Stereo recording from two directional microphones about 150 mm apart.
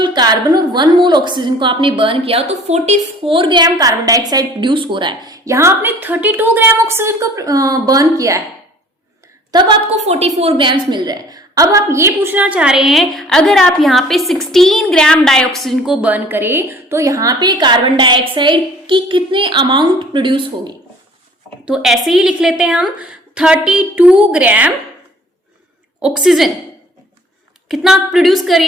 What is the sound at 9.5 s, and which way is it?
A woman's voice, 30° right (ahead or behind).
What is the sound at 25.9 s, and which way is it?
A woman's voice, 5° right (ahead or behind).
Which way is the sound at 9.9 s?
45° right (ahead or behind).